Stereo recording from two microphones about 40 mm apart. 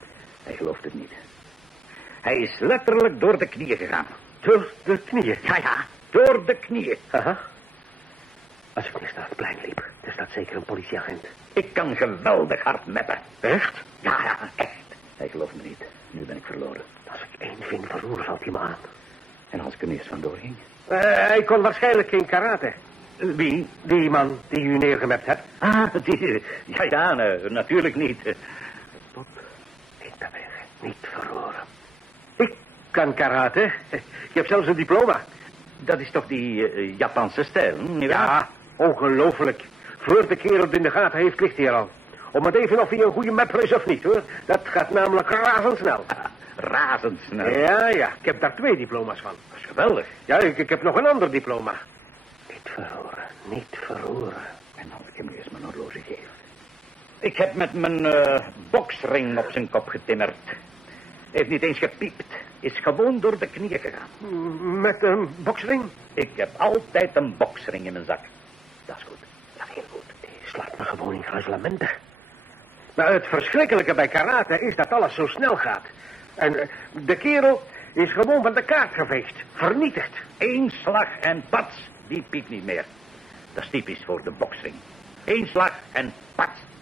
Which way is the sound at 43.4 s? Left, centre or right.
Centre.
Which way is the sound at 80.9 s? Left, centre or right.
Left.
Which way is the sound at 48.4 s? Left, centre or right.
Left.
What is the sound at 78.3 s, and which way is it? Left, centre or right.
A man's voice, left.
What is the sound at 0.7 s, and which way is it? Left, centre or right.
A man's voice, left.